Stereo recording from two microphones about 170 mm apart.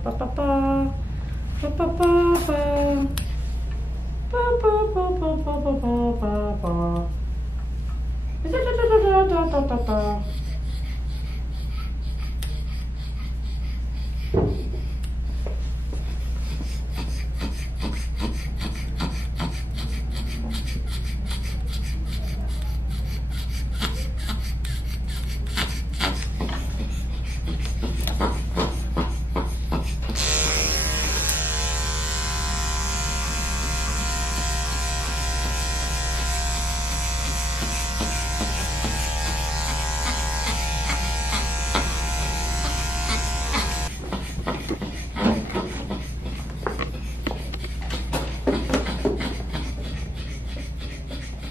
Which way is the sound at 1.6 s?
10° right (ahead or behind).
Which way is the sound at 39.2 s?
5° right (ahead or behind).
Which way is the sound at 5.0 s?
10° right (ahead or behind).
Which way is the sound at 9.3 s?
10° right (ahead or behind).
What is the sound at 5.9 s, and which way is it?
Music, 10° right (ahead or behind).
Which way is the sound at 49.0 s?
10° right (ahead or behind).